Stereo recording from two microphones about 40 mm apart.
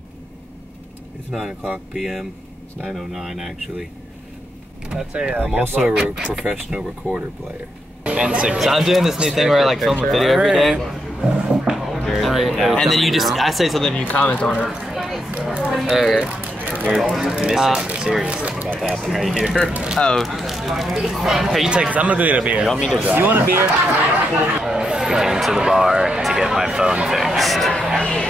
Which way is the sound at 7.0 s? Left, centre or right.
Right.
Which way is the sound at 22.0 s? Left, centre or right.
Right.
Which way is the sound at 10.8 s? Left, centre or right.
Centre.